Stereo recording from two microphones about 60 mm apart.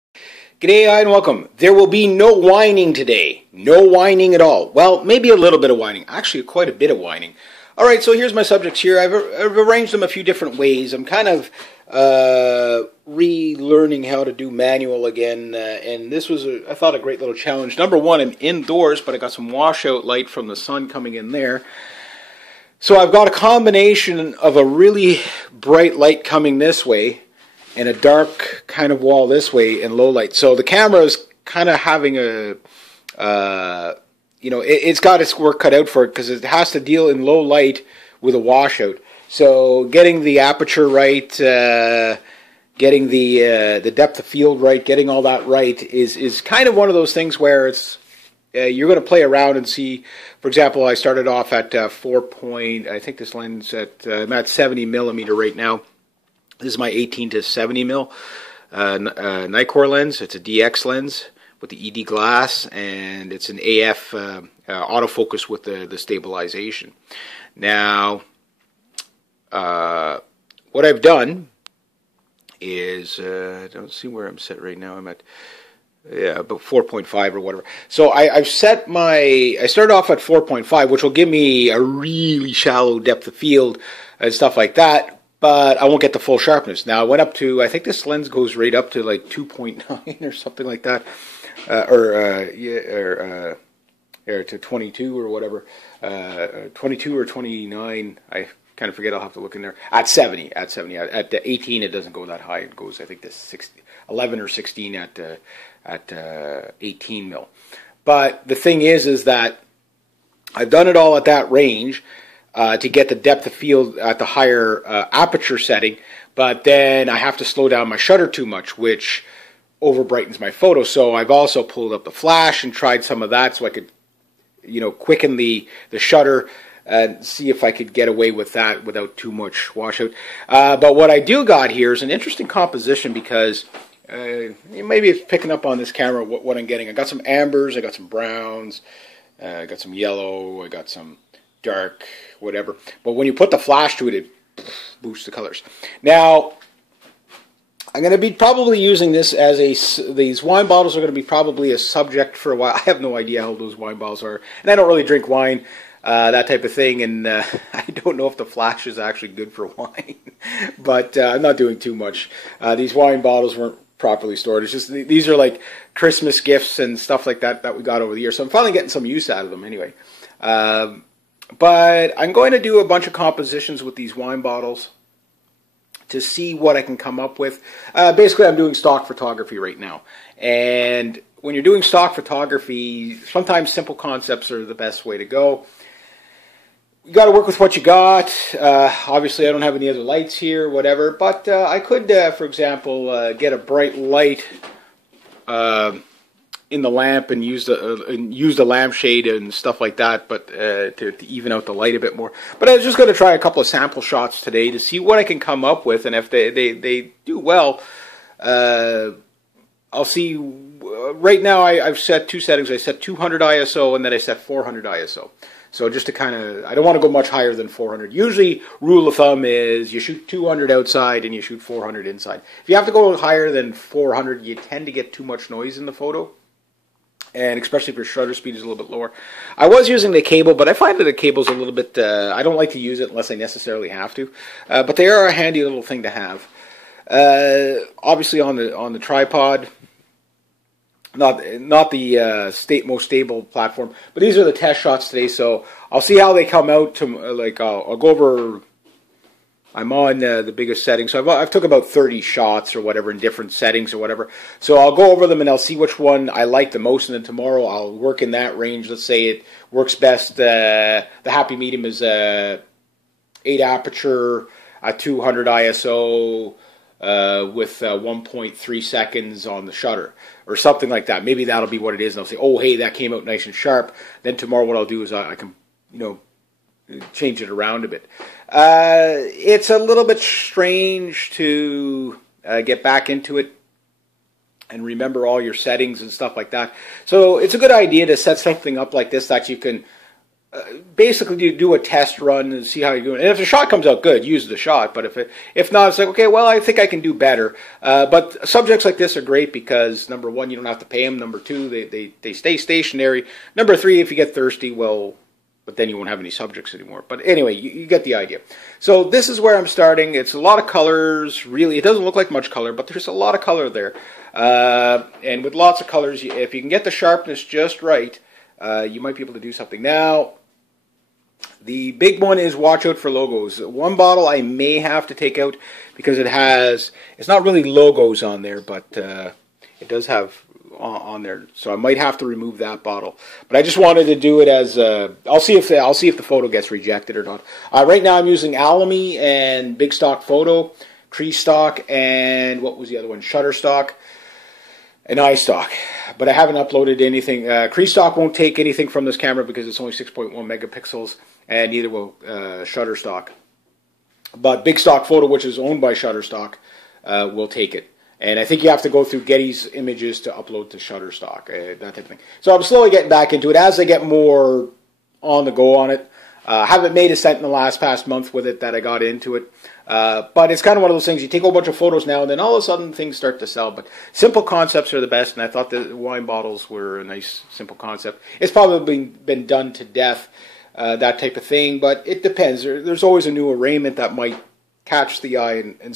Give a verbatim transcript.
G'day and welcome. There will be no whining today. No whining at all. Well, maybe a little bit of whining. Actually, quite a bit of whining. Alright, so here's my subjects here. I've, I've arranged them a few different ways. I'm kind of uh, relearning how to do manual again, uh, and this was, a, I thought, a great little challenge. Number one, I'm indoors, but I got some washout light from the sun coming in there. So I've got a combination of a really bright light coming this way and a dark kind of wall this way and low light. So the camera is kind of having a, uh, you know, it, it's got its work cut out for it because it has to deal in low light with a washout. So getting the aperture right, uh, getting the uh, the depth of field right, getting all that right is is kind of one of those things where it's uh, you're going to play around and see. For example, I started off at uh, four point. I think this lens at uh, I'm at seventy millimeter right now. This is my eighteen to seventy mil uh, uh, Nikkor lens. It's a D X lens with the E D glass, and it's an A F uh, uh, autofocus with the, the stabilization. Now, uh, what I've done is, uh, I don't see where I'm set right now. I'm at yeah, about four point five or whatever. So I, I've set my, I started off at four point five, which will give me a really shallow depth of field and stuff like that. But I won't get the full sharpness. Now I went up to, I think this lens goes right up to like two point nine or something like that, uh, or uh, yeah, or, uh, or to twenty-two or whatever, uh, twenty-two or twenty-nine. I kind of forget. I'll have to look in there. At seventy, at seventy, at the eighteen, it doesn't go that high. It goes, I think, to sixty, eleven or sixteen at uh, at uh, eighteen mil. But the thing is, is that I've done it all at that range. Uh, to get the depth of field at the higher uh, aperture setting, but then I have to slow down my shutter too much, which over brightens my photo. So I've also pulled up the flash and tried some of that so I could, you know, quicken the, the shutter and see if I could get away with that without too much washout. Uh, but what I do got here is an interesting composition because uh, maybe it's picking up on this camera what, what I'm getting. I got some ambers, I got some browns, uh, I got some yellow, I got some dark, whatever. But when you put the flash to it, it boosts the colors. Now, I'm going to be probably using this as a, these wine bottles are going to be probably a subject for a while. I have no idea how those wine bottles are. And I don't really drink wine, uh, that type of thing. And uh, I don't know if the flash is actually good for wine. But uh, I'm not doing too much. Uh, these wine bottles weren't properly stored. It's just, these are like Christmas gifts and stuff like that that we got over the years. So I'm finally getting some use out of them anyway. Um, But I'm going to do a bunch of compositions with these wine bottles to see what I can come up with. Uh, basically, I'm doing stock photography right now. And when you're doing stock photography, sometimes simple concepts are the best way to go. You got to work with what you got. Uh, obviously, I don't have any other lights here, whatever. But uh, I could, uh, for example, uh, get a bright light uh, in the lamp and used a, and used a lampshade and stuff like that, but uh, to, to even out the light a bit more. But I was just going to try a couple of sample shots today to see what I can come up with, and if they, they, they do well, uh, I'll see. Right now I, I've set two settings. I set two hundred I S O and then I set four hundred I S O. So just to kind of, I don't want to go much higher than four hundred. Usually, rule of thumb is you shoot two hundred outside and you shoot four hundred inside. If you have to go higher than four hundred, you tend to get too much noise in the photo. And especially if your shutter speed is a little bit lower. I was using the cable, but I find that the cable's a little bit, uh, I don't like to use it unless I necessarily have to. Uh, but they are a handy little thing to have. Uh, obviously on the on the tripod, not not the uh, state most stable platform, but these are the test shots today. So I'll see how they come out. To like I'll, I'll go over. I'm on uh, the biggest setting, so I've, I've took about thirty shots or whatever in different settings or whatever. So I'll go over them and I'll see which one I like the most, and then tomorrow I'll work in that range. Let's say it works best. Uh, the happy medium is uh, eight aperture, uh, two hundred I S O uh, with uh, one point three seconds on the shutter or something like that. Maybe that'll be what it is, and I'll say, oh, hey, that came out nice and sharp. Then tomorrow what I'll do is I, I can, you know, change it around a bit. Uh, it's a little bit strange to uh, get back into it and remember all your settings and stuff like that. So it's a good idea to set something up like this that you can uh, basically do a test run and see how you're doing. And if the shot comes out good, use the shot. But if it, if not, it's like, okay, well, I think I can do better. Uh, but subjects like this are great because, number one, you don't have to pay them. Number two, they, they, they stay stationary. Number three, if you get thirsty, well... but then you won't have any subjects anymore. But anyway, you, you get the idea. So this is where I'm starting. It's a lot of colors, really. It doesn't look like much color, but there's a lot of color there. Uh, and with lots of colors, if you can get the sharpness just right, uh, you might be able to do something. Now, the big one is watch out for logos. One bottle I may have to take out because it has, it's not really logos on there, but uh, it does have on there, so I might have to remove that bottle. But I just wanted to do it as uh, I'll see if the, I'll see if the photo gets rejected or not. Uh, right now I'm using Alamy and Big Stock Photo, Crease Stock, and what was the other one? Shutterstock and iStock. But I haven't uploaded anything. Uh, Crease Stock won't take anything from this camera because it's only six point one megapixels, and neither will uh, Shutterstock. But Big Stock Photo, which is owned by Shutterstock, uh, will take it. And I think you have to go through Getty's images to upload to Shutterstock, uh, that type of thing. So I'm slowly getting back into it as I get more on the go on it. I uh, haven't made a cent in the last past month with it that I got into it. Uh, but it's kind of one of those things, you take a whole bunch of photos now and then all of a sudden things start to sell. But simple concepts are the best, and I thought the wine bottles were a nice simple concept. It's probably been done to death, uh, that type of thing, but it depends. There, there's always a new arraignment that might catch the eye and, and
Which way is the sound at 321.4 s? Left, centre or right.
Left.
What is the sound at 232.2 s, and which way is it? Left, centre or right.
Speech, centre.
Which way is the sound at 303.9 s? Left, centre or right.
Left.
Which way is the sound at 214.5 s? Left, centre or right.
Left.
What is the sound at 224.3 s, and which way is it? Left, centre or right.
Speech, left.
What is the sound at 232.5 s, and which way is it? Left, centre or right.
Speech, left.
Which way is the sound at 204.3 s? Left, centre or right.
Left.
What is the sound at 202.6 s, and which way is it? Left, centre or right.
Speech, left.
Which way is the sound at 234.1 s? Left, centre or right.
Centre.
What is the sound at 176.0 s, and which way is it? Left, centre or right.
Speech, left.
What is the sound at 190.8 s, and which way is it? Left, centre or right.
Speech, left.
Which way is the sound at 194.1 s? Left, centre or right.
Left.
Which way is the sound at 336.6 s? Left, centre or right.
Left.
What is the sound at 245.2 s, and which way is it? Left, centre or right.
Speech, left.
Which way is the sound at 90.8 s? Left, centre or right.
Left.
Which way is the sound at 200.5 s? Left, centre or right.
Left.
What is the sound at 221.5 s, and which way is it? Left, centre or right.
Speech, left.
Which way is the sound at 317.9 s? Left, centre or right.
Left.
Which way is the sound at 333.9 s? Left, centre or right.
Right.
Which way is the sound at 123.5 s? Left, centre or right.
Left.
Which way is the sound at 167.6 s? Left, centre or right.
Left.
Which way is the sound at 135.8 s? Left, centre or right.
Centre.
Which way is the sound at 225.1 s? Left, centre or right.
Left.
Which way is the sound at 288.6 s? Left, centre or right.
Left.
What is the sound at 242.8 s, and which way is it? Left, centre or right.
Speech, left.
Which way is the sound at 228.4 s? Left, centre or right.
Left.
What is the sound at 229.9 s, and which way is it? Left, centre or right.
Speech, right.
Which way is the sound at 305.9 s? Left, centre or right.
Centre.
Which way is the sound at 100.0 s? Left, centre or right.
Left.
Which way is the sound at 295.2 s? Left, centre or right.
Left.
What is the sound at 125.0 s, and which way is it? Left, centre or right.
Speech, left.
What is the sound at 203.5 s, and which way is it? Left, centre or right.
Speech, left.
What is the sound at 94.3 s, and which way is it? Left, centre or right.
Speech, left.